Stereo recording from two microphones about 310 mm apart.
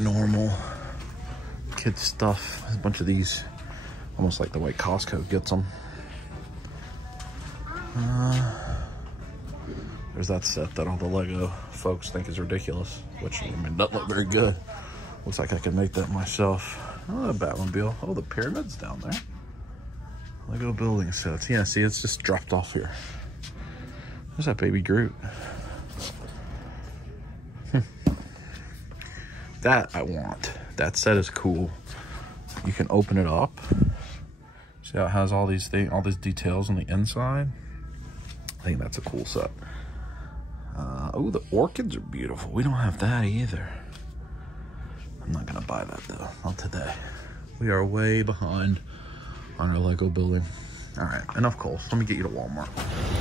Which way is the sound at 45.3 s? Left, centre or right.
Centre.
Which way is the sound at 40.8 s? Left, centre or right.
Centre.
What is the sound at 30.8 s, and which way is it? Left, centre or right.
Speech, centre.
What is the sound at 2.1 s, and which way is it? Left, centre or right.
Speech, centre.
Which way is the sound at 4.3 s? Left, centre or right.
Right.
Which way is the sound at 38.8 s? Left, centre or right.
Centre.